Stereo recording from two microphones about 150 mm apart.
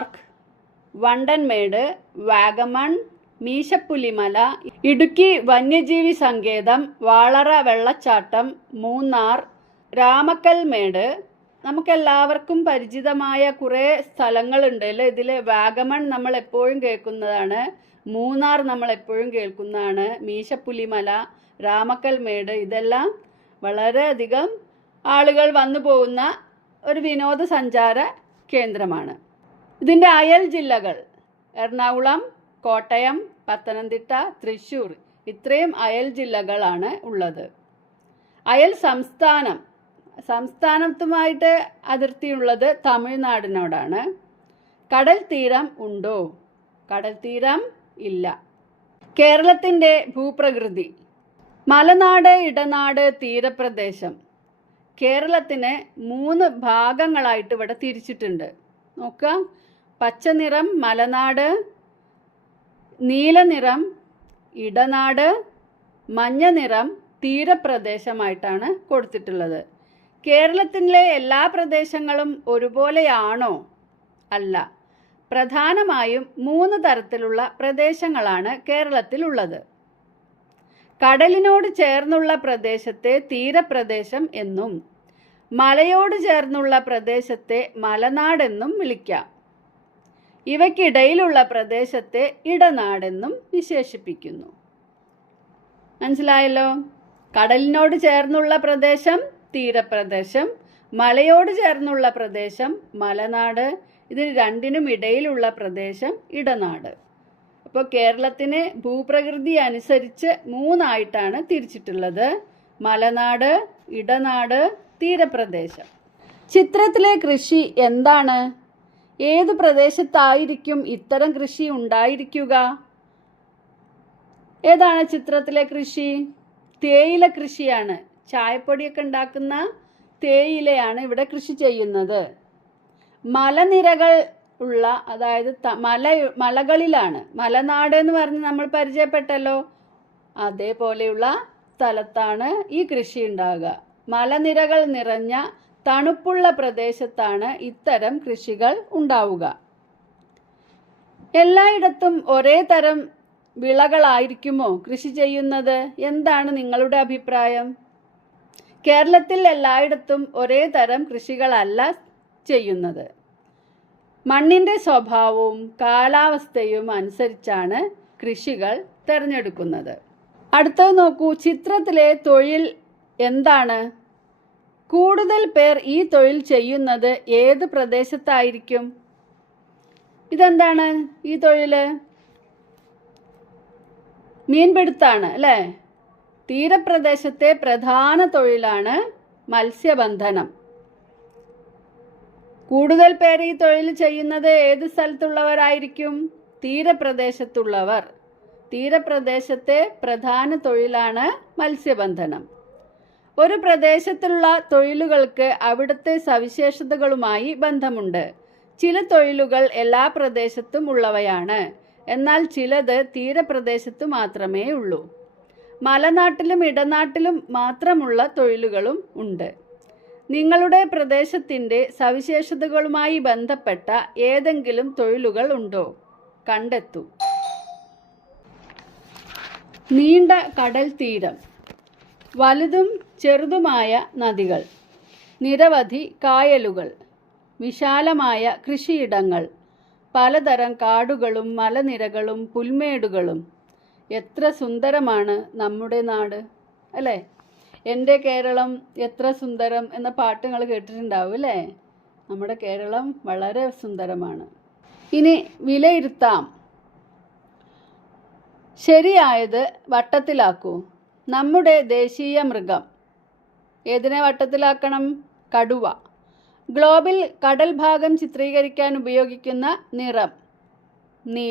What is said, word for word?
വണ്ടൻമേട്, വാഗമൺ, മീശപ്പുലിമല, ഇടുക്കി വന്യജീവി സങ്കേതം, വാളറ വെള്ളച്ചാട്ടം, മൂന്നാർ, രാമക്കൽമേട്. നമുക്കെല്ലാവർക്കും പരിചിതമായ കുറേ സ്ഥലങ്ങളുണ്ട് അല്ലേ. ഇതിൽ വാഗമൺ നമ്മൾ എപ്പോഴും കേൾക്കുന്നതാണ്, മൂന്നാർ നമ്മൾ എപ്പോഴും കേൾക്കുന്നതാണ്, മീശപ്പുലിമല, രാമക്കൽമേട് ഇതെല്ലാം വളരെയധികം ആളുകൾ വന്നു പോകുന്ന ഒരു വിനോദസഞ്ചാര കേന്ദ്രമാണ്. ഇതിൻ്റെ അയൽ ജില്ലകൾ എറണാകുളം, കോട്ടയം, പത്തനംതിട്ട, തൃശ്ശൂർ ഇത്രയും അയൽ ജില്ലകളാണ് ഉള്ളത്. അയൽ സംസ്ഥാനം സംസ്ഥാനത്തുമായിട്ട് അതിർത്തിയുള്ളത് തമിഴ്നാടിനോടാണ്. കടൽ തീരം ഉണ്ടോ? കടൽ തീരം ഇല്ല. കേരളത്തിൻ്റെ ഭൂപ്രകൃതി മലനാട്, ഇടനാട്, തീരപ്രദേശം. കേരളത്തിനെ മൂന്ന് ഭാഗങ്ങളായിട്ട് ഇവിടെ തിരിച്ചിട്ടുണ്ട്. നോക്കുക, പച്ചനിറം മലനാട്, നീലനിറം ഇടനാട്, മഞ്ഞ നിറം തീരപ്രദേശമായിട്ടാണ് കൊടുത്തിട്ടുള്ളത്. കേരളത്തിലെ എല്ലാ പ്രദേശങ്ങളും ഒരുപോലെയാണോ? അല്ല. പ്രധാനമായും മൂന്ന് തരത്തിലുള്ള പ്രദേശങ്ങളാണ് കേരളത്തിലുള്ളത്. കടലിനോട് ചേർന്നുള്ള പ്രദേശത്തെ തീരപ്രദേശം എന്നും മലയോട് ചേർന്നുള്ള പ്രദേശത്തെ മലനാടെന്നും വിളിക്കാം. ഇവയ്ക്കിടയിലുള്ള പ്രദേശത്തെ ഇടനാടെന്നും വിശേഷിപ്പിക്കുന്നു. മനസ്സിലായല്ലോ? കടലിനോട് ചേർന്നുള്ള പ്രദേശം തീരപ്രദേശം, മലയോട് ചേർന്നുള്ള പ്രദേശം മലനാട്, ഇതിന് രണ്ടിനും ഇടയിലുള്ള പ്രദേശം ഇടനാട്. അപ്പോൾ കേരളത്തിന് ഭൂപ്രകൃതി അനുസരിച്ച് മൂന്നായിട്ടാണ് തിരിച്ചിട്ടുള്ളത്: മലനാട്, ഇടനാട്, തീരപ്രദേശം. ചിത്രത്തിലെ കൃഷി എന്താണ്? ഏത് പ്രദേശത്തായിരിക്കും ഇത്തരം കൃഷി ഉണ്ടായിരിക്കുക? ഏതാണ് ചിത്രത്തിലെ കൃഷി? തേയില കൃഷിയാണ്. ചായപ്പൊടിയൊക്കെ ഉണ്ടാക്കുന്ന തേയിലയാണ് ഇവിടെ കൃഷി ചെയ്യുന്നത്. മലനിരകൾ ഉള്ള, അതായത് മല മലകളിലാണ്. മലനാട് എന്ന് പറഞ്ഞ് നമ്മൾ പരിചയപ്പെട്ടല്ലോ, അതേപോലെയുള്ള സ്ഥലത്താണ് ഈ കൃഷി ഉണ്ടാകുക. മലനിരകൾ നിറഞ്ഞ തണുപ്പുള്ള പ്രദേശത്താണ് ഇത്തരം കൃഷികൾ ഉണ്ടാവുക. എല്ലായിടത്തും ഒരേ തരം വിളകളായിരിക്കുമോ കൃഷി ചെയ്യുന്നത്? എന്താണ് നിങ്ങളുടെ അഭിപ്രായം? കേരളത്തിൽ എല്ലായിടത്തും ഒരേ തരം കൃഷികളല്ല ചെയ്യുന്നത്. മണ്ണിൻ്റെ സ്വഭാവവും കാലാവസ്ഥയും അനുസരിച്ചാണ് കൃഷികൾ തിരഞ്ഞെടുക്കുന്നത്. അടുത്തത് നോക്കൂ, ചിത്രത്തിലെ തൊഴിൽ എന്താണ്? കൂടുതൽ പേർ ഈ തൊഴിൽ ചെയ്യുന്നത് ഏത് പ്രദേശത്തായിരിക്കും? ഇതെന്താണ് ഈ തൊഴിൽ? മീൻപിടുത്താണ് അല്ലേ? തീരപ്രദേശത്തെ പ്രധാന തൊഴിലാണ് മത്സ്യബന്ധനം. കൂടുതൽ പേർ ഈ തൊഴിൽ ചെയ്യുന്നത് ഏത് സ്ഥലത്തുള്ളവരായിരിക്കും? തീരപ്രദേശത്തുള്ളവർ. തീരപ്രദേശത്തെ പ്രധാന തൊഴിലാണ് മത്സ്യബന്ധനം. ഒരു പ്രദേശത്തുള്ള തൊഴിലുകൾക്ക് അവിടുത്തെ സവിശേഷതകളുമായി ബന്ധമുണ്ട്. ചില തൊഴിലുകൾ എല്ലാ പ്രദേശത്തും ഉള്ളവയാണ്, എന്നാൽ ചിലത് തീരപ്രദേശത്തു മാത്രമേ ഉള്ളൂ. മലനാട്ടിലും ഇടനാട്ടിലും മാത്രമുള്ള തൊഴിലുകളും ഉണ്ട്. നിങ്ങളുടെ പ്രദേശത്തിൻ്റെ സവിശേഷതകളുമായി ബന്ധപ്പെട്ട ഏതെങ്കിലും തൊഴിലുകൾ ഉണ്ടോ? കണ്ടെത്തൂ. നീണ്ട കടൽ തീരം, വലുതും ചെറുതുമായ നദികൾ, നിരവധി കായലുകൾ, വിശാലമായ കൃഷിയിടങ്ങൾ, പലതരം കാടുകളും മലനിരകളും പുൽമേടുകളും. എത്ര സുന്ദരമാണ് നമ്മുടെ നാട് അല്ലേ? എൻ്റെ കേരളം എത്ര സുന്ദരം എന്ന പാട്ട് നിങ്ങൾ കേട്ടിട്ടുണ്ടാവും അല്ലേ? നമ്മുടെ കേരളം വളരെ സുന്ദരമാണ്. ഇനി വിലയിരുത്താം. ശരിയായത് വട്ടത്തിലാക്കൂ. നമ്മുടെ ദേശീയ മൃഗം. ഏതിനെ വട്ടത്തിലാക്കണം? കടുവ. ഗ്ലോബിൽ കടൽ ഭാഗം ചിത്രീകരിക്കാൻ ഉപയോഗിക്കുന്ന നിറം നീല.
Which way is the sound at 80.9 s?
50° right (ahead or behind).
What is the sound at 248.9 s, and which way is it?
Speech, 40° right (ahead or behind).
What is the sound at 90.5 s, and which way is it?
A woman's voice, 50° right (ahead or behind).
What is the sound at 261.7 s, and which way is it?
A woman's voice, centre (ahead or behind).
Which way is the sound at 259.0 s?
Centre (ahead or behind).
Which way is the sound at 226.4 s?
45° right (ahead or behind).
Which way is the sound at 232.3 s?
40° right (ahead or behind).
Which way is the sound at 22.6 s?
45° right (ahead or behind).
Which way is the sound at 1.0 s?
45° right (ahead or behind).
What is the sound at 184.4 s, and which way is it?
A woman's voice, 45° right (ahead or behind).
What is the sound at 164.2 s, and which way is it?
A woman's voice, 45° right (ahead or behind).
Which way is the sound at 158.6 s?
45° right (ahead or behind).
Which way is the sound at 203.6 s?
45° right (ahead or behind).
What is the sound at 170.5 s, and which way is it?
A woman's voice, 40° right (ahead or behind).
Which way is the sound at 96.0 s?
50° right (ahead or behind).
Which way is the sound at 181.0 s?
45° right (ahead or behind).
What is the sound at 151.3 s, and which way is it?
A woman's voice, 45° right (ahead or behind).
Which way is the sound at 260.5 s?
25° right (ahead or behind).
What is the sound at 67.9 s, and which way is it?
A woman's voice, 50° right (ahead or behind).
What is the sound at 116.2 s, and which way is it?
A woman's voice, 40° right (ahead or behind).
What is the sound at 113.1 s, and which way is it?
A woman's voice, 50° right (ahead or behind).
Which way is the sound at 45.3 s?
45° right (ahead or behind).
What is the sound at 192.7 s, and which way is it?
A woman's voice, 45° right (ahead or behind).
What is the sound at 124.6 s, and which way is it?
A woman's voice, 40° right (ahead or behind).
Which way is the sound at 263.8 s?
5° right (ahead or behind).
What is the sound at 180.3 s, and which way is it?
A woman's voice, 45° right (ahead or behind).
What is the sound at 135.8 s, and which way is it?
A woman's voice, 40° right (ahead or behind).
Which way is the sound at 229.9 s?
50° right (ahead or behind).